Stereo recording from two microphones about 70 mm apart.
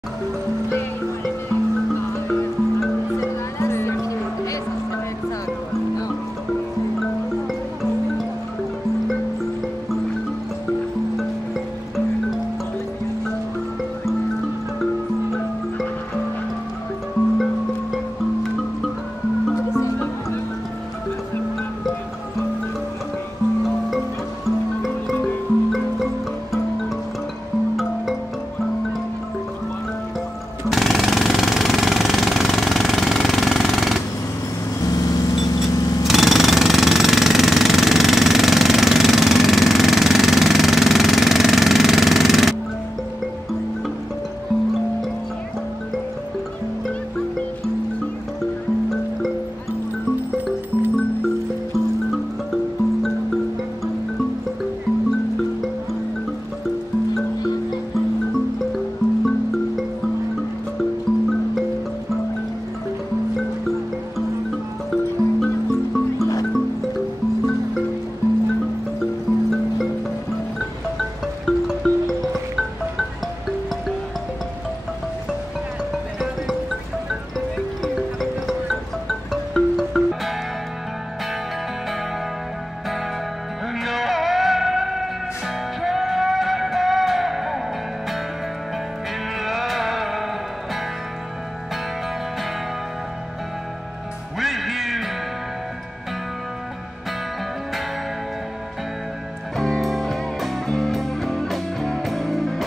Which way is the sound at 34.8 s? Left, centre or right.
Left.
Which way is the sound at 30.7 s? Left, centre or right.
Centre.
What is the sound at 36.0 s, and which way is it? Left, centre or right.
Jackhammer, centre.